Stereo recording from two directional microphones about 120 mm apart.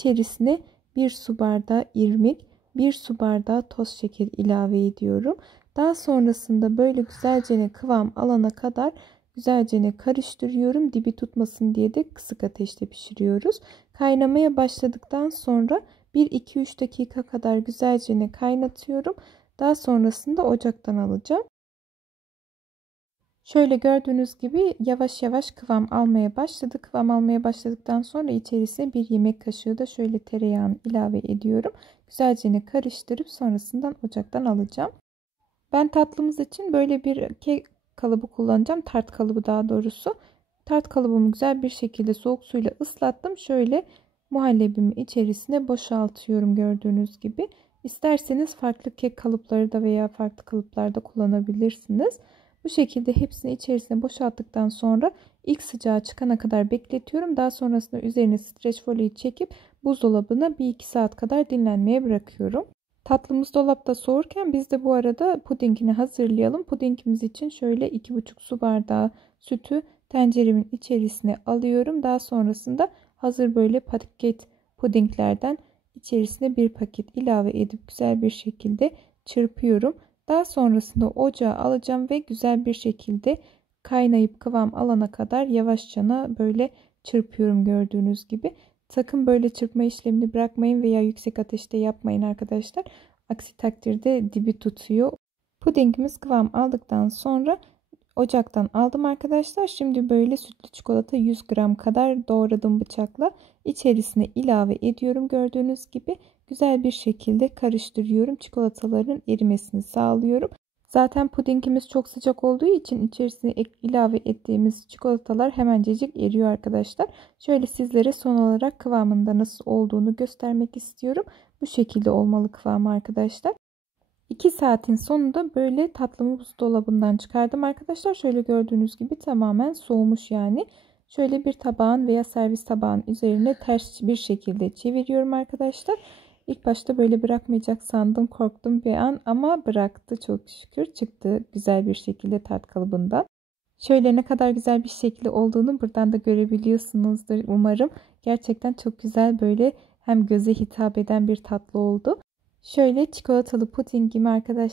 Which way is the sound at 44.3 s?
45° right (ahead or behind).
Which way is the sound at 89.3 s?
45° right (ahead or behind).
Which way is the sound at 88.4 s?
45° right (ahead or behind).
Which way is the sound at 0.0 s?
40° right (ahead or behind).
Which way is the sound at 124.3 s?
50° right (ahead or behind).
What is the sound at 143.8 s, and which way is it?
Speech, 55° right (ahead or behind).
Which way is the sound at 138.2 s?
40° right (ahead or behind).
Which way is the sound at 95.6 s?
65° right (ahead or behind).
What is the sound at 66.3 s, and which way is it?
Speech, 45° right (ahead or behind).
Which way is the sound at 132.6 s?
50° right (ahead or behind).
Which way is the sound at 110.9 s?
50° right (ahead or behind).